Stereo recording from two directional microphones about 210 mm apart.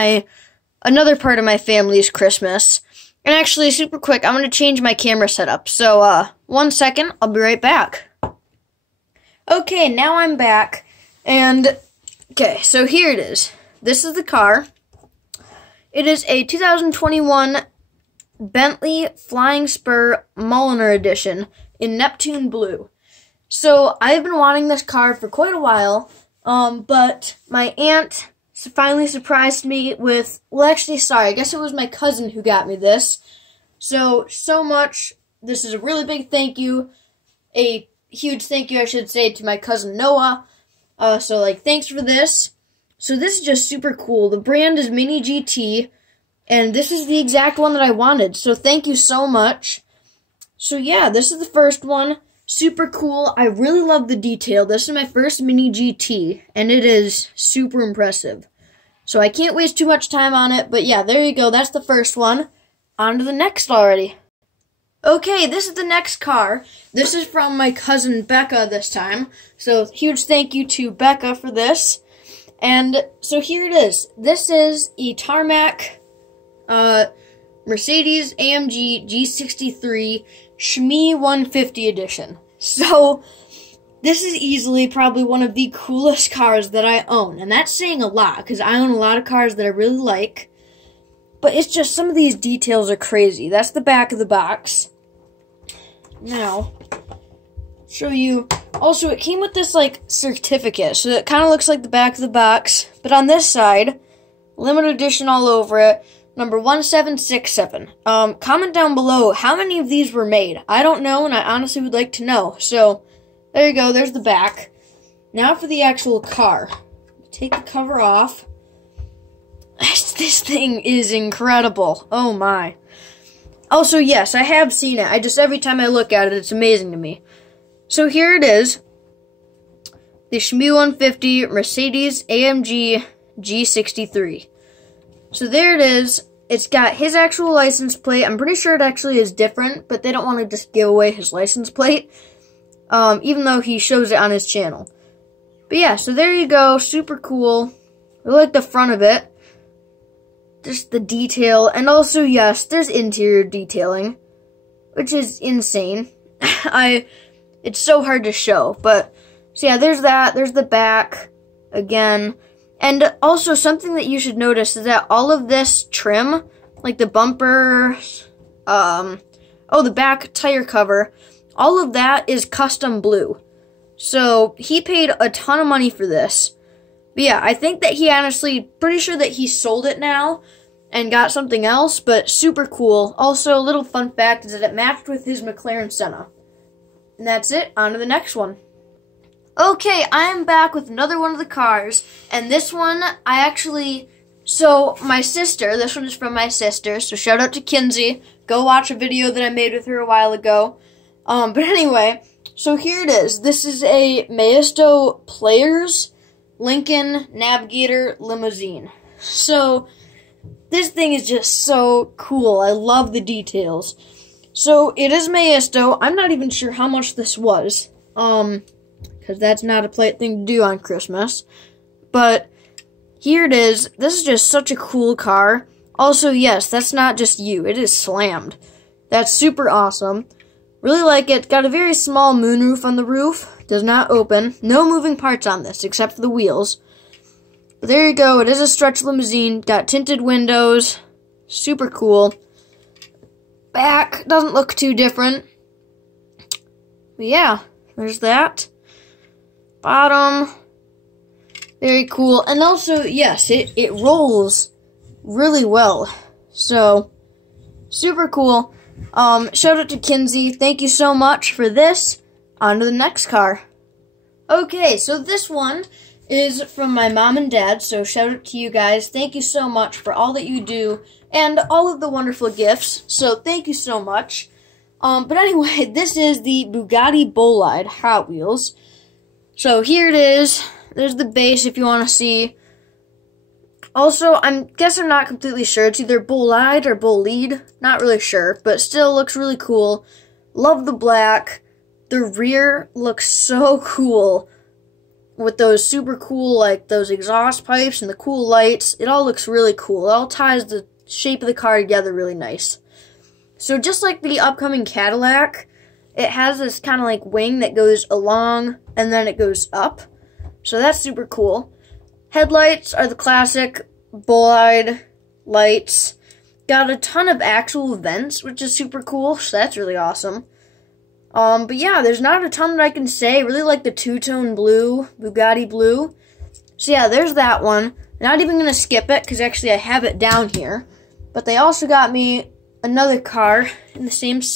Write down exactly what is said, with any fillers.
I, another part of my family's Christmas. And actually, super quick, I'm going to change my camera setup. So, uh, one second, I'll be right back. Okay, now I'm back. And, okay, so here it is. This is the car. It is a two thousand twenty-one Bentley Flying Spur Mulliner Edition in Neptune Blue. So, I've been wanting this car for quite a while, um, but my aunt finally surprised me with, well, actually, sorry, I guess it was my cousin who got me this. So, so much, this is a really big thank you, a huge thank you, I should say, to my cousin Noah. Uh, so, like, thanks for this. So, this is just super cool. The brand is Mini G T, and this is the exact one that I wanted. So, thank you so much. So, yeah, this is the first one. Super cool. I really love the detail. This is my first Mini G T, and it is super impressive. So I can't waste too much time on it, but yeah, there you go. That's the first one. On to the next already. Okay, this is the next car. This is from my cousin Becca this time. So huge thank you to Becca for this. And so here it is. This is a Tarmac uh, Mercedes A M G G sixty-three Shmee one fifty edition. So this is easily probably one of the coolest cars that I own. And that's saying a lot, because I own a lot of cars that I really like. But it's just, some of these details are crazy. That's the back of the box. Now, show you. Also, it came with this, like, certificate. So it kind of looks like the back of the box. But on this side, limited edition all over it. Number one seven six seven. Um, comment down below how many of these were made. I don't know, and I honestly would like to know. So, there you go, there's the back. Now for the actual car. Take the cover off. This thing is incredible. Oh my. Also, yes, I have seen it. I just, every time I look at it, it's amazing to me. So here it is. The Shmee one fifty Mercedes A M G G sixty-three. So there it is. It's got his actual license plate. I'm pretty sure it actually is different, but they don't want to just give away his license plate. Um, even though he shows it on his channel. But yeah, so there you go. Super cool. I like the front of it. Just the detail. And also, yes, there's interior detailing. Which is insane. I, it's so hard to show. But, so yeah, there's that. There's the back. Again. And also, something that you should notice is that all of this trim, like the bumper, um, oh, the back tire cover, all of that is custom blue. So, he paid a ton of money for this. But yeah, I think that he honestly, pretty sure that he sold it now and got something else, but super cool. Also, a little fun fact is that it matched with his McLaren Senna. And that's it. On to the next one. Okay, I am back with another one of the cars. And this one, I actually... So, my sister, this one is from my sister, so shout out to Kinsey. Go watch a video that I made with her a while ago. Um, but anyway, so here it is. This is a Maisto Players Lincoln Navigator Limousine. So, this thing is just so cool. I love the details. So, it is Maisto. I'm not even sure how much this was. Um, because that's not a plate thing to do on Christmas. But... here it is. This is just such a cool car. Also, yes, that's not just you. It is slammed. That's super awesome. Really like it. Got a very small moonroof on the roof. Does not open. No moving parts on this, except for the wheels. But there you go. It is a stretch limousine. Got tinted windows. Super cool. Back doesn't look too different. But yeah, there's that. Bottom... very cool. And also, yes, it, it rolls really well. So, super cool. Um, shout out to Kinsey. Thank you so much for this. On to the next car. Okay, so this one is from my mom and dad. So, shout out to you guys. Thank you so much for all that you do and all of the wonderful gifts. So, thank you so much. Um, but anyway, this is the Bugatti Bolide Hot Wheels. So, here it is. There's the base if you want to see. Also, I guess I'm not completely sure. It's either Bolide or Bolide. Not really sure, but still looks really cool. Love the black. The rear looks so cool. With those super cool, like, those exhaust pipes and the cool lights. It all looks really cool. It all ties the shape of the car together really nice. So just like the upcoming Cadillac, it has this kind of like wing that goes along and then it goes up. So that's super cool. Headlights are the classic Bolide lights. Got a ton of actual vents, which is super cool. So that's really awesome. Um, but yeah, there's not a ton that I can say. Really like the two-tone blue, Bugatti blue. So yeah, there's that one. Not even going to skip it, because actually I have it down here. But they also got me another car in the same set.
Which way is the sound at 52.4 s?
45° right (ahead or behind).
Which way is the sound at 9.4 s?
5° right (ahead or behind).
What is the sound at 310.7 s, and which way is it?
A woman's voice, 10° left (ahead or behind).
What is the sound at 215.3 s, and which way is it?
Speech, 20° right (ahead or behind).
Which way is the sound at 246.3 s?
15° right (ahead or behind).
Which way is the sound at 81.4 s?
5° right (ahead or behind).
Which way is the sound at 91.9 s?
15° right (ahead or behind).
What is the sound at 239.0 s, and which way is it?
Speech, 10° right (ahead or behind).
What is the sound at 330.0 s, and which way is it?
A woman's voice, 15° right (ahead or behind).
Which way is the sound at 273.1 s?
20° left (ahead or behind).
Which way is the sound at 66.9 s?
50° right (ahead or behind).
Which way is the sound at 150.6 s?
5° right (ahead or behind).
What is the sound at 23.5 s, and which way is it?
A woman's voice, 5° left (ahead or behind).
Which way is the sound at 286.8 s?
20° left (ahead or behind).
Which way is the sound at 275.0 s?
20° left (ahead or behind).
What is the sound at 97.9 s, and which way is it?
Speech, 40° right (ahead or behind).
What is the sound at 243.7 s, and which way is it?
Speech, 15° right (ahead or behind).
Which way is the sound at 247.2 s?
15° right (ahead or behind).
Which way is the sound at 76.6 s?
45° right (ahead or behind).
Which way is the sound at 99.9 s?
15° right (ahead or behind).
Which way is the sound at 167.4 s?
5° right (ahead or behind).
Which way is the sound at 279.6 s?
30° left (ahead or behind).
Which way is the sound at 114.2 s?
30° right (ahead or behind).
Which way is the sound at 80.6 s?
30° right (ahead or behind).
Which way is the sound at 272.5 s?
30° left (ahead or behind).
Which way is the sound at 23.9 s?
Centre (ahead or behind).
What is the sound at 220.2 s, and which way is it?
A woman's voice, 20° right (ahead or behind).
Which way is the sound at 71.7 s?
5° right (ahead or behind).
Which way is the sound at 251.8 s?
15° right (ahead or behind).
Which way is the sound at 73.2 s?
30° right (ahead or behind).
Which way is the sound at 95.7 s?
35° right (ahead or behind).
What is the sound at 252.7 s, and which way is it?
A woman's voice, 35° right (ahead or behind).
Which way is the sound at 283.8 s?
10° left (ahead or behind).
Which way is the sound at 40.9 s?
30° right (ahead or behind).